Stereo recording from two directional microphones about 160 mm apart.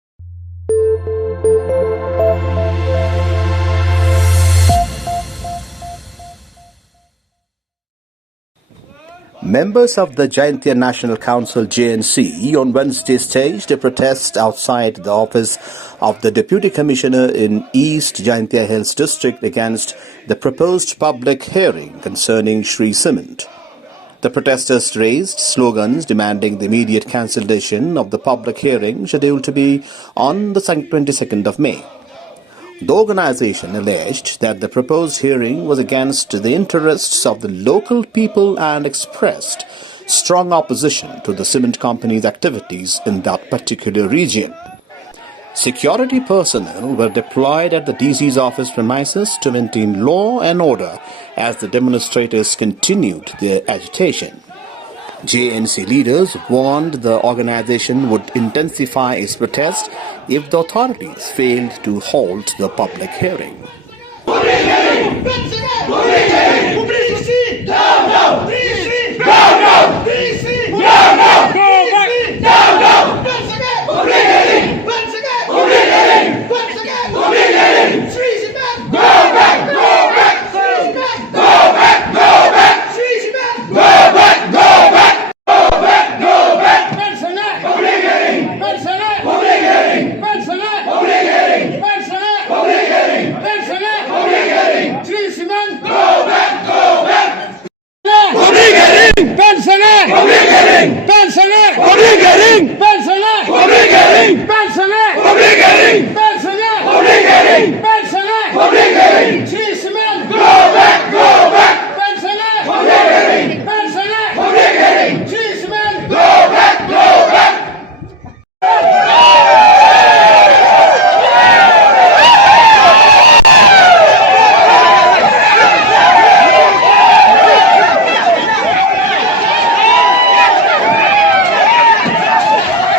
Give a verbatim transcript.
Members of the Jaintia National Council J N C on Wednesday staged a protest outside the office of the Deputy Commissioner in East Jaintia Hills District against the proposed public hearing concerning Shree Cement. The protesters raised slogans demanding the immediate cancellation of the public hearing scheduled to be on the twenty-second of May. The organisation alleged that the proposed hearing was against the interests of the local people and expressed strong opposition to the cement company's activities in that particular region. Security personnel were deployed at the D C's office premises to maintain law and order as the demonstrators continued their agitation. J N C leaders warned the organisation would intensify its protest if the authorities failed to halt the public hearing.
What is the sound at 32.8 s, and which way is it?
Speech, 20° right (ahead or behind).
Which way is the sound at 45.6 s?
35° right (ahead or behind).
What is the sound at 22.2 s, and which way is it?
Speech, 20° right (ahead or behind).